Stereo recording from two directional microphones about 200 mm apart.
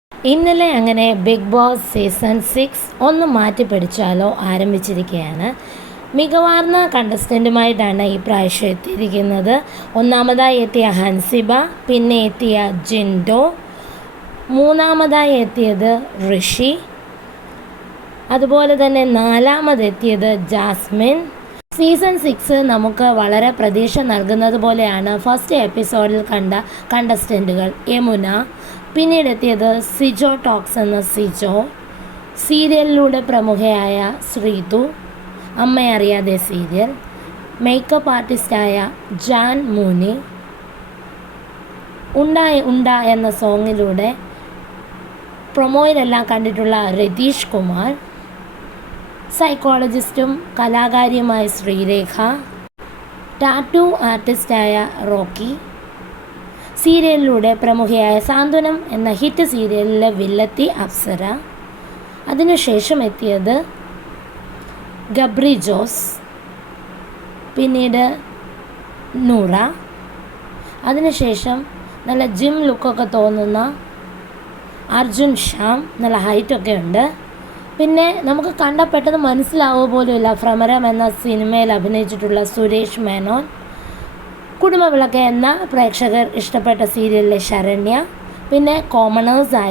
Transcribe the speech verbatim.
ഇന്നലെ അങ്ങനെ big boss season six ഒന്ന് മാറ്റി പിടിച്ചാലോ ആരംഭിച്ചിരിക്കുകയാണ്. മികവാർന്ന കണ്ടസ്റ്റൻറ്റുമായിട്ടാണ് ഈ പ്രാവശ്യം എത്തിയിരിക്കുന്നത്. ഒന്നാമതായി എത്തിയ ഹൻസിബ, പിന്നെ എത്തിയ ജിൻഡോ, മൂന്നാമതായി എത്തിയത് ഋഷി, അതുപോലെ തന്നെ നാലാമതെത്തിയത് ജാസ്മിൻ. സീസൺ സിക്സ് നമുക്ക് വളരെ പ്രതീക്ഷ നൽകുന്നത് പോലെയാണ് ഫസ്റ്റ് എപ്പിസോഡിൽ കണ്ട കണ്ടസ്റ്റൻറ്റുകൾ. യമുന, പിന്നീട് എത്തിയത് സിജോ ടോക്സ് എന്ന സിജോ, സീരിയലിലൂടെ പ്രമുഖയായ ശ്രീതു, അമ്മയറിയാതെ സീരിയൽ, മേക്കപ്പ് ആർട്ടിസ്റ്റായ ജാൻ മൂനി, ഉണ്ടായ ഉണ്ട എന്ന സോങ്ങിലൂടെ പ്രൊമോയിലെല്ലാം കണ്ടിട്ടുള്ള രതീഷ് കുമാർ, സൈക്കോളജിസ്റ്റും കലാകാരിയുമായ ശ്രീരേഖ, ടാറ്റു ആർട്ടിസ്റ്റായ റോക്കി, സീരിയലിലൂടെ പ്രമുഖയായ സാന്ത്വനം എന്ന ഹിറ്റ് സീരിയലിലെ വില്ലത്തി അപ്സര, അതിനുശേഷം എത്തിയത് ഗബ്രി ജോസ്, പിന്നീട് നൂറ, അതിനുശേഷം നല്ല ജിം ലുക്കൊക്കെ തോന്നുന്ന അർജുൻ ശ്യാം, നല്ല ഹൈറ്റൊക്കെ ഉണ്ട്. പിന്നെ നമുക്ക് കണ്ട പെട്ടെന്ന് മനസ്സിലാവുക പോലുമില്ല ഭ്രമരം എന്ന സിനിമയിൽ അഭിനയിച്ചിട്ടുള്ള സുരേഷ് മേനോൻ, കുടുംബവിളക്ക് എന്ന പ്രേക്ഷകർ ഇഷ്ടപ്പെട്ട സീരിയലിലെ ശരണ്യ, പിന്നെ കോമണേഴ്സായ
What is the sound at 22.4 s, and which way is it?
A woman's voice, 35° right (ahead or behind).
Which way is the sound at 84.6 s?
30° right (ahead or behind).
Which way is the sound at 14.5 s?
25° right (ahead or behind).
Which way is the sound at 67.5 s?
30° right (ahead or behind).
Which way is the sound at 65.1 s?
30° right (ahead or behind).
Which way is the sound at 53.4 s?
30° right (ahead or behind).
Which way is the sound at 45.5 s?
30° right (ahead or behind).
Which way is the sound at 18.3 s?
30° right (ahead or behind).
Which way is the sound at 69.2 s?
35° right (ahead or behind).